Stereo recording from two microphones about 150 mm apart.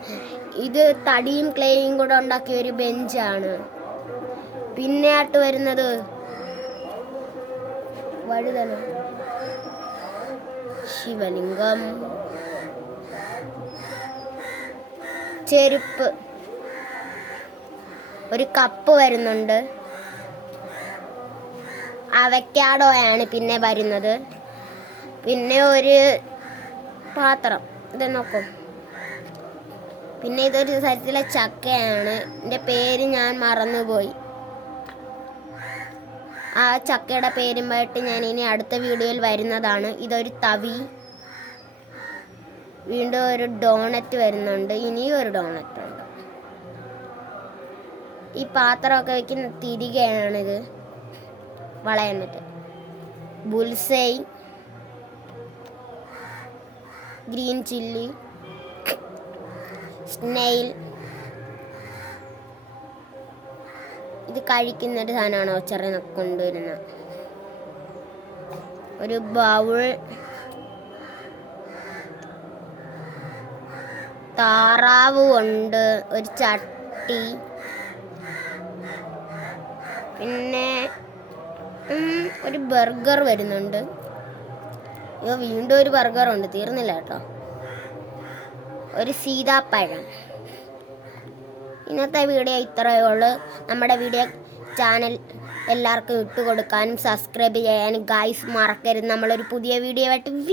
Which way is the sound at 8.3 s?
20° right (ahead or behind).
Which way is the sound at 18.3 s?
20° right (ahead or behind).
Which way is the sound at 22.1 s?
20° right (ahead or behind).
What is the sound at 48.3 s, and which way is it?
A woman's voice, 20° right (ahead or behind).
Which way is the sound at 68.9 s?
10° right (ahead or behind).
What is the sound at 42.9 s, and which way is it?
A woman's voice, 20° right (ahead or behind).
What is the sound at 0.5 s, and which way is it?
A child's voice, 20° right (ahead or behind).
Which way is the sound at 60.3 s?
25° right (ahead or behind).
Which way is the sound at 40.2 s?
20° right (ahead or behind).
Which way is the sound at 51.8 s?
15° right (ahead or behind).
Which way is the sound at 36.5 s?
20° right (ahead or behind).